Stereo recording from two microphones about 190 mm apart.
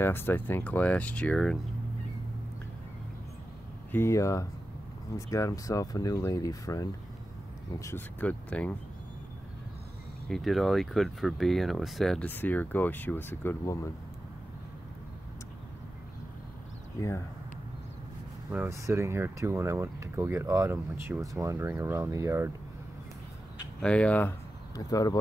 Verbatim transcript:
I think last year, and he uh, he's got himself a new lady friend, which is a good thing. He did all he could for Bea, and it was sad to see her go. She was a good woman. Yeah. When I was sitting here too, when I went to go get Autumn when she was wandering around the yard, I uh, I thought about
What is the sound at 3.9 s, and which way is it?
Speech, 15° left (ahead or behind).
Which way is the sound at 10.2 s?
Centre (ahead or behind).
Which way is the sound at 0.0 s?
10° left (ahead or behind).